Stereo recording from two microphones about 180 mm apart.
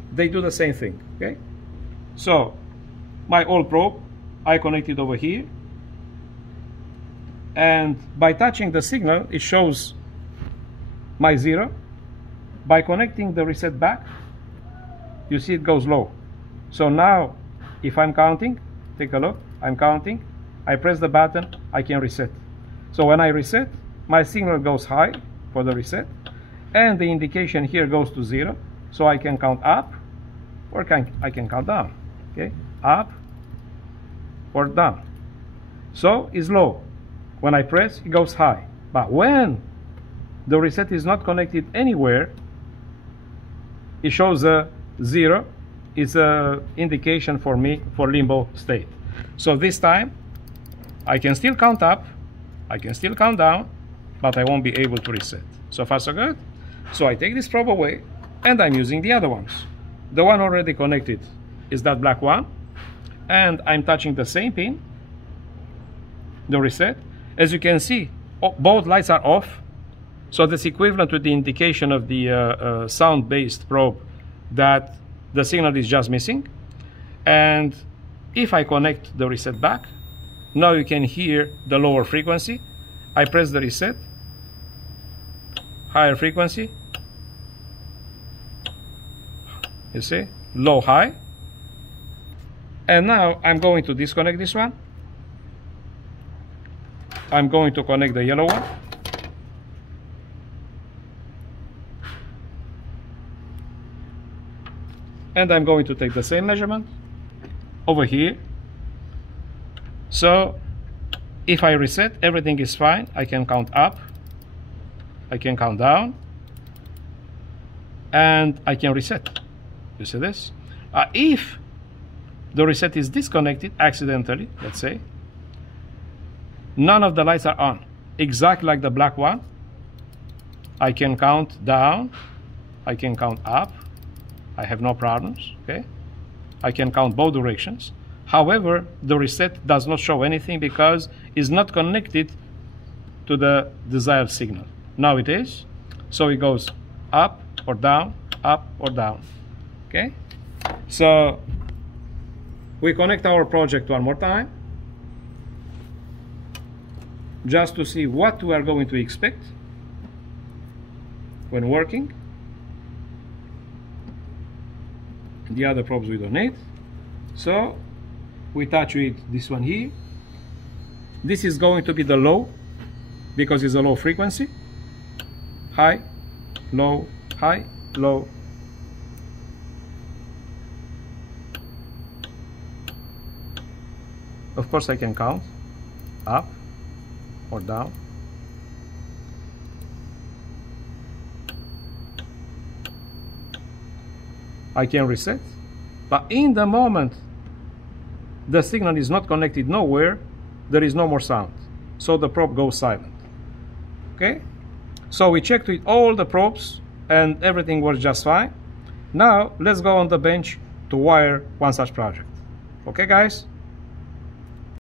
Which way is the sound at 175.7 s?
80° right.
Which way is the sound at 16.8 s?
50° right (ahead or behind).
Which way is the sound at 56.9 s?
65° right (ahead or behind).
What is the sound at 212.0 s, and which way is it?
Speech, 45° right (ahead or behind).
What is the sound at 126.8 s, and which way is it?
Speech, 50° right (ahead or behind).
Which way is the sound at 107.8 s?
40° right (ahead or behind).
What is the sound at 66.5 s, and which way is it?
Speech, 40° right (ahead or behind).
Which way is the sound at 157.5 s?
75° right (ahead or behind).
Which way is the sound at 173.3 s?
90° right.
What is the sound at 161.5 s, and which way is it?
Speech, 65° right (ahead or behind).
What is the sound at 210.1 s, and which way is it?
Speech, 70° right (ahead or behind).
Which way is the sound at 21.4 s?
40° right (ahead or behind).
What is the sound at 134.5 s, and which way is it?
Speech, 40° right (ahead or behind).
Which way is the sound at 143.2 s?
45° right (ahead or behind).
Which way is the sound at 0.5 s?
65° right (ahead or behind).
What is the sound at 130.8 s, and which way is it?
Speech, 50° right (ahead or behind).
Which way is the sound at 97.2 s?
50° right (ahead or behind).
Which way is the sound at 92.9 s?
60° right (ahead or behind).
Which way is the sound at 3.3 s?
55° right (ahead or behind).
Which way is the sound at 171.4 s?
90° right.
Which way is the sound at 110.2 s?
50° right (ahead or behind).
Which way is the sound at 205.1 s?
70° right (ahead or behind).